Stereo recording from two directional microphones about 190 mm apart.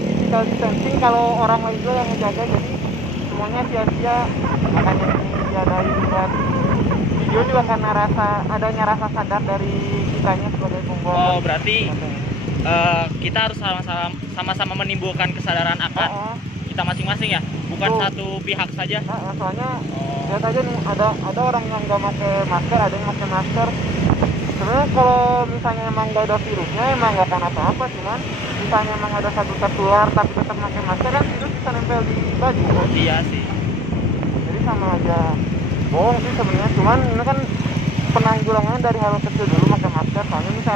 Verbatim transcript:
social distancing kalau orang lain juga yang ngejaga, jadi semuanya sia-sia. Makanya ini diadain buat video juga karena rasa adanya rasa sadar dari kitanya sebagai pembawa. Oh berarti uh, kita harus sama-sama menimbulkan kesadaran akan oh, oh. kita masing-masing ya, bukan oh. satu pihak saja. Nah, soalnya oh. lihat aja nih, ada ada orang yang nggak pakai masker, ada yang pakai masker. Sebenarnya kalau misalnya emang nggak ada virusnya emang nggak akan apa-apa, cuman misalnya emang ada satu tertular tapi tetap pakai masker kan virus bisa nempel di baju kan? Iya sih. Jadi sama aja bohong sih sebenarnya, cuman ini kan penanggulangan dari hal kecil dulu pakai masker. Soalnya misalnya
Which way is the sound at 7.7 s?
15° right (ahead or behind).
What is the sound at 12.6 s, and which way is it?
Speech, 5° left (ahead or behind).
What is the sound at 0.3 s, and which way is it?
Speech, 20° right (ahead or behind).